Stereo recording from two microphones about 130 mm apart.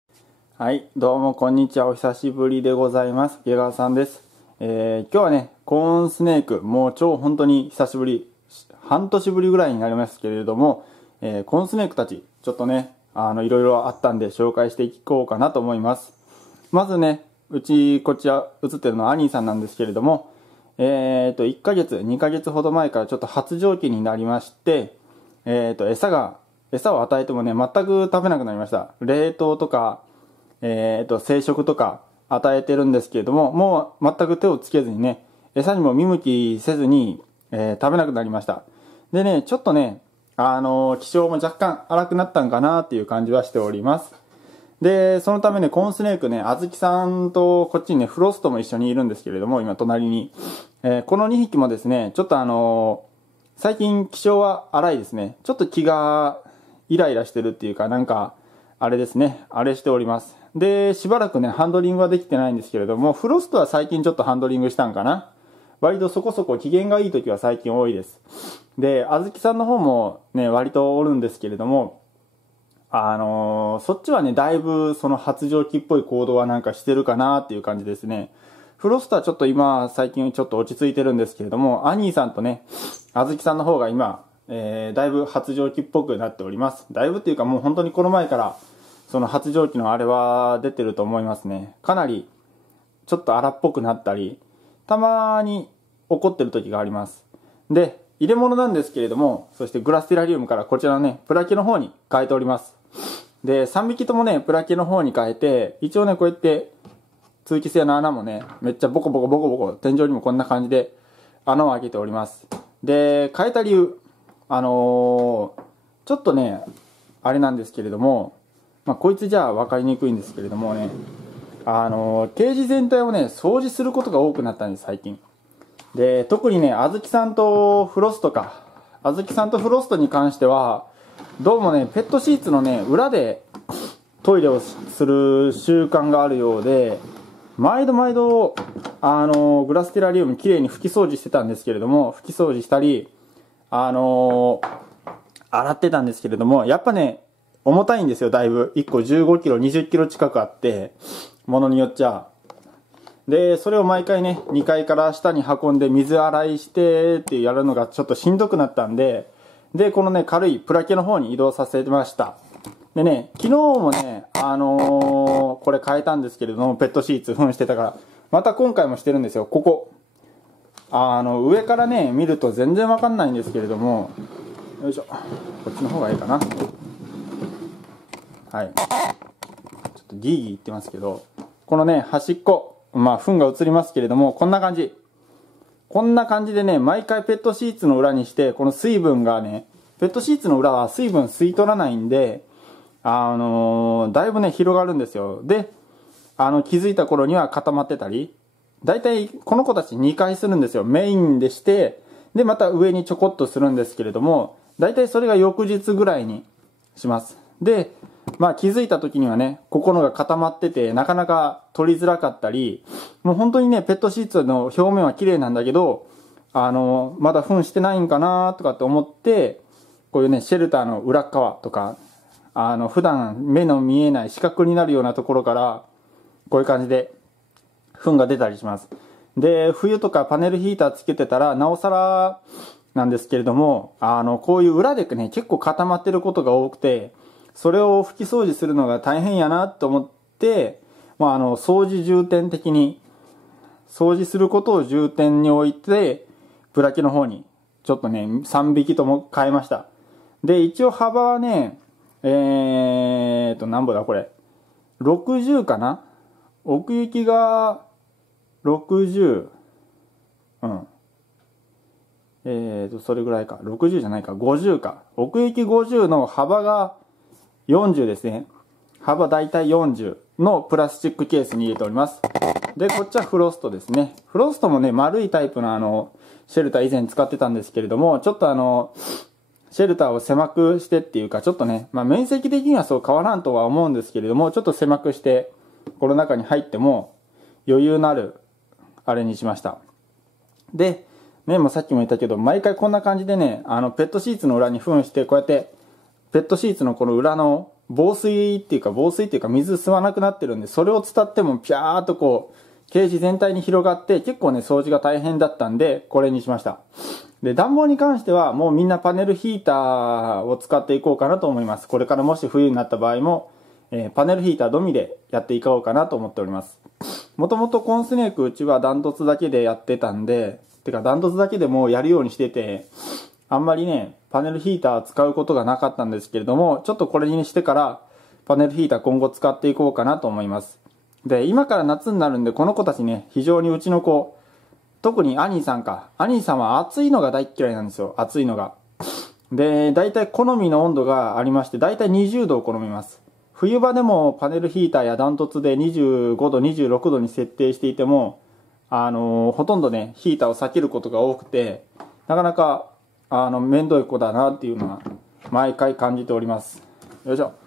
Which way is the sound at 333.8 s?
5° left (ahead or behind).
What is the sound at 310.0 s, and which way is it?
Speech, 10° left (ahead or behind).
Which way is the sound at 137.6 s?
25° left (ahead or behind).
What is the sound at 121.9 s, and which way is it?
Speech, 25° left (ahead or behind).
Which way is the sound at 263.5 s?
30° left (ahead or behind).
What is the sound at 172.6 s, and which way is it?
Speech, 20° left (ahead or behind).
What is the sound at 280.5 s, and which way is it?
Speech, 10° left (ahead or behind).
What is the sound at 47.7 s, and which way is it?
A man's voice, 5° left (ahead or behind).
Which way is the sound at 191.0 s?
10° left (ahead or behind).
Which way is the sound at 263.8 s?
10° left (ahead or behind).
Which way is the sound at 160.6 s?
10° left (ahead or behind).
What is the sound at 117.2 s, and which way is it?
Speech, 25° left (ahead or behind).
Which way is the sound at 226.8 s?
10° left (ahead or behind).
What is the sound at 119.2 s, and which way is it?
Speech, 5° left (ahead or behind).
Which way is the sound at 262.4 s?
10° left (ahead or behind).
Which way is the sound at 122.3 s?
5° left (ahead or behind).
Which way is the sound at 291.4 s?
10° left (ahead or behind).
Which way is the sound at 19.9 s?
25° left (ahead or behind).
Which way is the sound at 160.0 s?
25° left (ahead or behind).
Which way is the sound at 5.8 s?
25° left (ahead or behind).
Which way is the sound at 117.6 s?
5° left (ahead or behind).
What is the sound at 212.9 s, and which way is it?
Speech, 20° left (ahead or behind).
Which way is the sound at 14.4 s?
10° left (ahead or behind).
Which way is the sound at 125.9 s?
5° left (ahead or behind).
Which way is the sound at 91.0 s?
20° left (ahead or behind).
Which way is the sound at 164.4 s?
20° left (ahead or behind).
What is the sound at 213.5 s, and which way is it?
Speech, 10° left (ahead or behind).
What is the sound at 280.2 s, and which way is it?
Speech, 20° left (ahead or behind).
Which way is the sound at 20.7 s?
10° left (ahead or behind).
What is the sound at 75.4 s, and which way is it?
Speech, 5° left (ahead or behind).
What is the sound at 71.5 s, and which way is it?
Speech, 20° left (ahead or behind).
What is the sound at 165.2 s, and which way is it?
Speech, 5° left (ahead or behind).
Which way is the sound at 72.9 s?
20° left (ahead or behind).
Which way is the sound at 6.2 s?
5° left (ahead or behind).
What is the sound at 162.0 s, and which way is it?
Speech, 5° left (ahead or behind).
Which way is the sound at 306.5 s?
25° left (ahead or behind).